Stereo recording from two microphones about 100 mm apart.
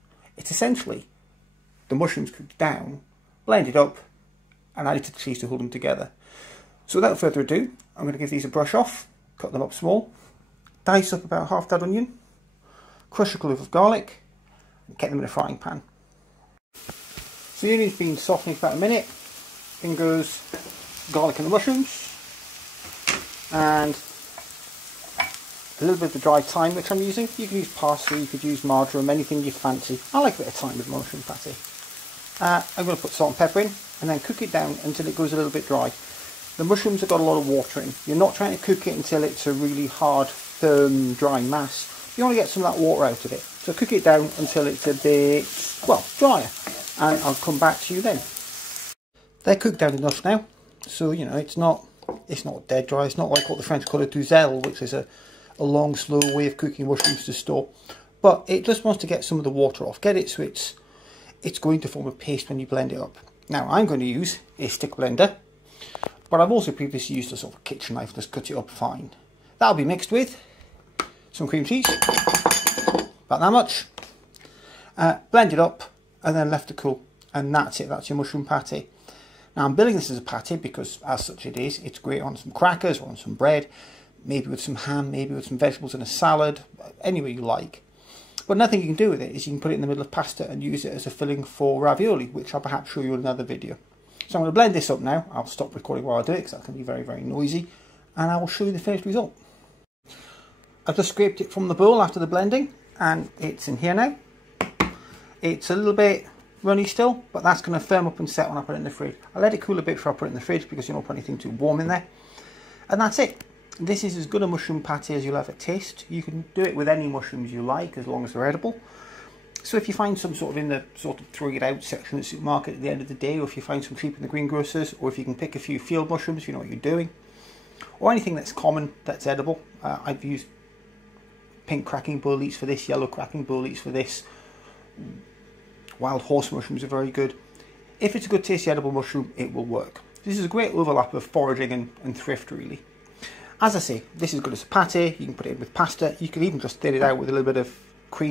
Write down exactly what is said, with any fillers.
It's essentially the mushrooms cooked down, blended up, and added to the cheese to hold them together. So without further ado, I'm going to give these a brush off, cut them up small, dice up about half that onion, crush a clove of garlic, and get them in a frying pan. So the onion's been softening for about a minute. In goes garlic and the mushrooms, and a little bit of the dried thyme which I'm using. You can use parsley, you could use marjoram, anything you fancy. I like a bit of thyme with mushroom patty. Uh, I'm going to put salt and pepper in and then cook it down until it goes a little bit dry. The mushrooms have got a lot of water in. You're not trying to cook it until it's a really hard, firm, dry mass. You want to get some of that water out of it. So cook it down until it's a bit, well, drier. And I'll come back to you then. They're cooked down enough now. So, you know, it's not it's not dead dry. It's not like what the French call a douzel, which is a, a long, slow way of cooking mushrooms to store. But it just wants to get some of the water off. Get it so it's, it's going to form a paste when you blend it up. Now, I'm going to use a stick blender. But I've also previously used a sort of kitchen knife, just cut it up fine. That'll be mixed with some cream cheese, about that much, uh, blend it up and then left to cool, and that's it, that's your mushroom patty. Now I'm building this as a patty because as such it is, it's great on some crackers or on some bread, maybe with some ham, maybe with some vegetables in a salad, any way you like. But another thing you can do with it is you can put it in the middle of pasta and use it as a filling for ravioli, which I'll perhaps show you in another video. So I'm going to blend this up now. I'll stop recording while I do it because that can be very, very noisy. And I will show you the finished result. I've just scraped it from the bowl after the blending and it's in here now. It's a little bit runny still, but that's going to firm up and set when I put it in the fridge. I let it cool a bit before I put it in the fridge because you don't put anything too warm in there. And that's it. This is as good a mushroom patty as you'll ever taste. You can do it with any mushrooms you like as long as they're edible. So if you find some sort of in the sort of throw it out section at the supermarket at the end of the day, or if you find some cheap in the greengrocers, or if you can pick a few field mushrooms if you know what you're doing, or anything that's common that's edible. Uh, I've used pink cracking bull leeks for this, yellow cracking bull leeks for this. Wild horse mushrooms are very good. If it's a good tasty edible mushroom, it will work. This is a great overlap of foraging and, and thrift really. As I say, this is good as a patty. You can put it in with pasta. You can even just thin it out with a little bit of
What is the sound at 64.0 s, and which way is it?
Speech, 15° left (ahead or behind).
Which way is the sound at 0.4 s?
15° left (ahead or behind).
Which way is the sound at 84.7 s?
5° left (ahead or behind).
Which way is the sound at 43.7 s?
15° left (ahead or behind).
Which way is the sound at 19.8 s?
25° left (ahead or behind).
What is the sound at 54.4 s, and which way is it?
Speech, 25° left (ahead or behind).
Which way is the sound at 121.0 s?
5° left (ahead or behind).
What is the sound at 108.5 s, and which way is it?
Speech, 20° right (ahead or behind).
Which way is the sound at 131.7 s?
5° left (ahead or behind).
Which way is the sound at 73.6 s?
5° left (ahead or behind).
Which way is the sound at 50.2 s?
5° left (ahead or behind).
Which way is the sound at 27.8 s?
15° left (ahead or behind).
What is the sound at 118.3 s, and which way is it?
Speech, centre (ahead or behind).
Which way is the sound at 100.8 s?
5° right (ahead or behind).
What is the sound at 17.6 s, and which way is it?
Frying, 35° left (ahead or behind).